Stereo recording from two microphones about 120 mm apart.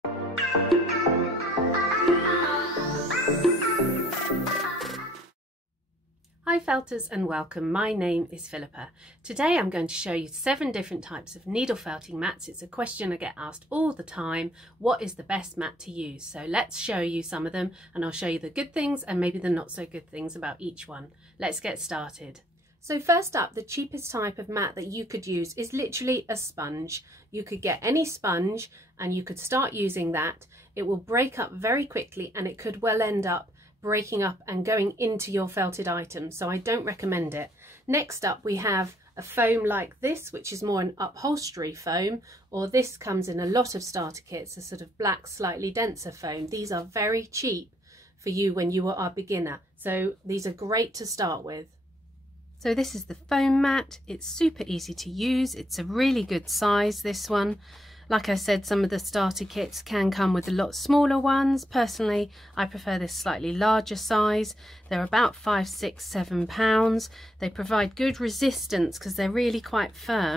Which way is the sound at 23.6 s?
25° right (ahead or behind).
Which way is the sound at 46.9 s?
25° right (ahead or behind).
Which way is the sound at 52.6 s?
5° left (ahead or behind).